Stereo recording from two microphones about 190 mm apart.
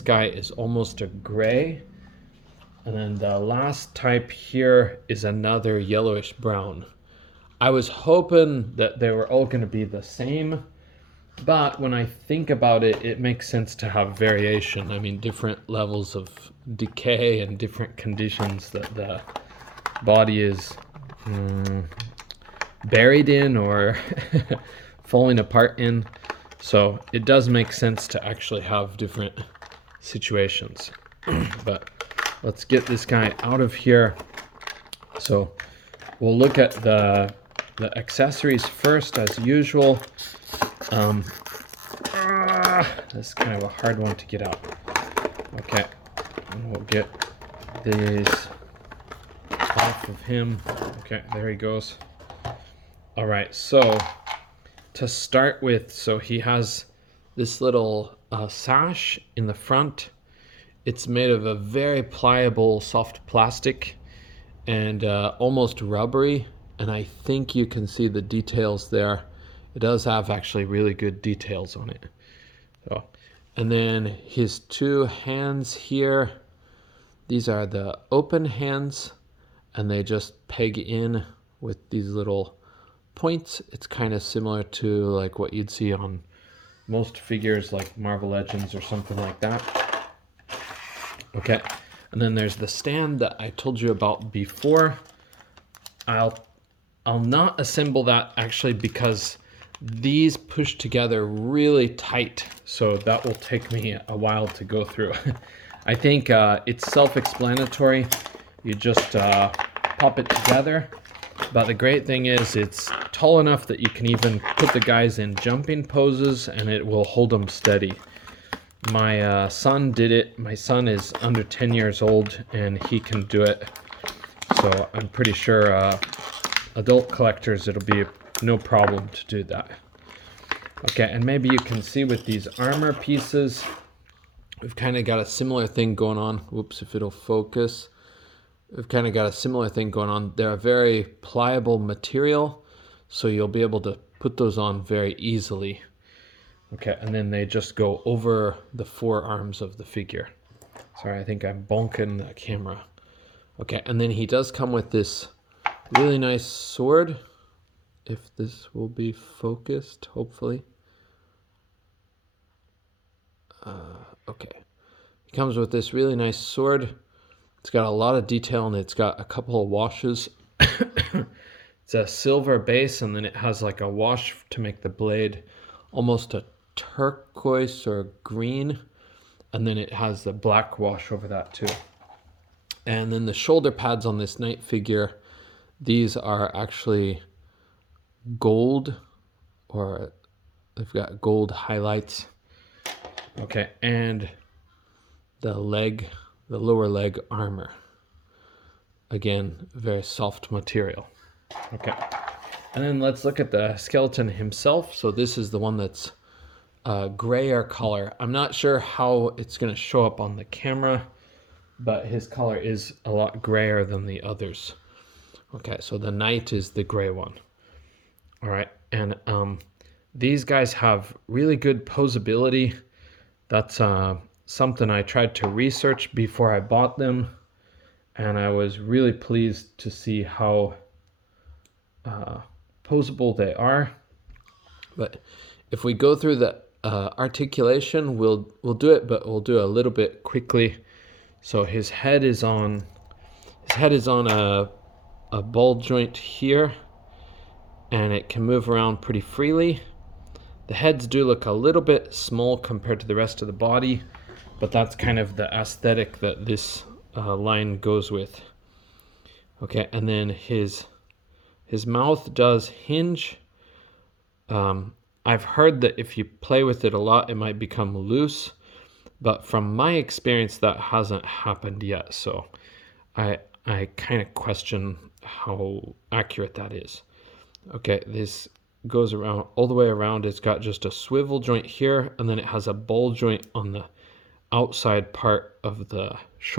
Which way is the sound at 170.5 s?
60° right (ahead or behind).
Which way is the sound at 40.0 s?
10° right (ahead or behind).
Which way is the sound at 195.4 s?
30° right (ahead or behind).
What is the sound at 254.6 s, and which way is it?
Speech, 40° right (ahead or behind).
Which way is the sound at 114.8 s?
60° right (ahead or behind).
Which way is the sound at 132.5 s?
45° right (ahead or behind).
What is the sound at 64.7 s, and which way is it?
Speech, 35° right (ahead or behind).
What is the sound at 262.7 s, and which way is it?
Speech, 35° right (ahead or behind).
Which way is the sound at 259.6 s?
35° right (ahead or behind).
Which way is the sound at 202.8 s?
60° right (ahead or behind).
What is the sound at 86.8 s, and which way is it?
Speech, 60° right (ahead or behind).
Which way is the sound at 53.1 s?
60° right (ahead or behind).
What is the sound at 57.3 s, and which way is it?
Speech, 35° right (ahead or behind).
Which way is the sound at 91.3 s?
55° right (ahead or behind).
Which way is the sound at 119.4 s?
60° right (ahead or behind).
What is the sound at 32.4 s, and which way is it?
Speech, 55° right (ahead or behind).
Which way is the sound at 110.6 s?
60° right (ahead or behind).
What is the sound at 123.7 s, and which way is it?
Crumpling, 15° right (ahead or behind).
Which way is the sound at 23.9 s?
60° right (ahead or behind).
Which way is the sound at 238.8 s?
25° right (ahead or behind).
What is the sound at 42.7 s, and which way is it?
Sheep, 60° right (ahead or behind).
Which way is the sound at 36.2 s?
60° right (ahead or behind).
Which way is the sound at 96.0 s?
65° right (ahead or behind).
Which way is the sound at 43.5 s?
65° right (ahead or behind).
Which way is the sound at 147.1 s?
60° right (ahead or behind).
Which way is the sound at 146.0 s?
60° right (ahead or behind).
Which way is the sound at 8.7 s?
50° right (ahead or behind).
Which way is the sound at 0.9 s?
50° right (ahead or behind).